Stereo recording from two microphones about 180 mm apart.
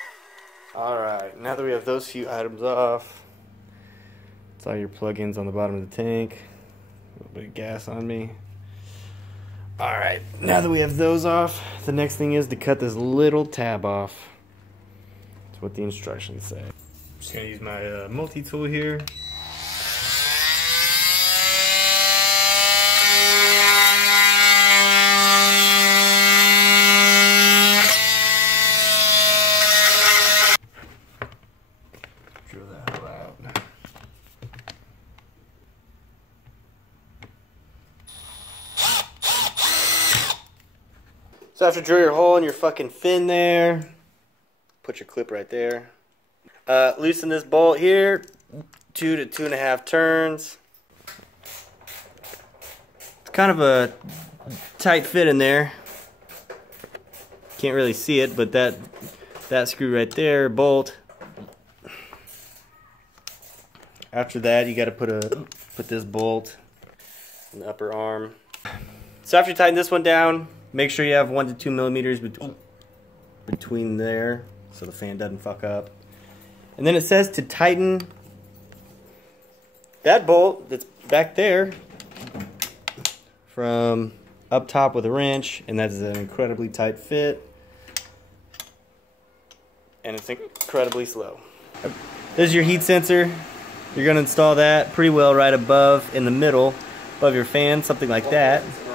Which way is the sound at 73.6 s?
20° left (ahead or behind).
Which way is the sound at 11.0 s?
Centre (ahead or behind).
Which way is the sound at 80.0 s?
15° right (ahead or behind).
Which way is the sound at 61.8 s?
Centre (ahead or behind).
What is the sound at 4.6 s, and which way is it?
Speech, 10° right (ahead or behind).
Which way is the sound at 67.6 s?
Centre (ahead or behind).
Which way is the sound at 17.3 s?
20° right (ahead or behind).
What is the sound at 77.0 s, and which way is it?
Speech, 15° right (ahead or behind).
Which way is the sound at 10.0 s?
25° right (ahead or behind).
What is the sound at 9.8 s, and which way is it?
Speech, centre (ahead or behind).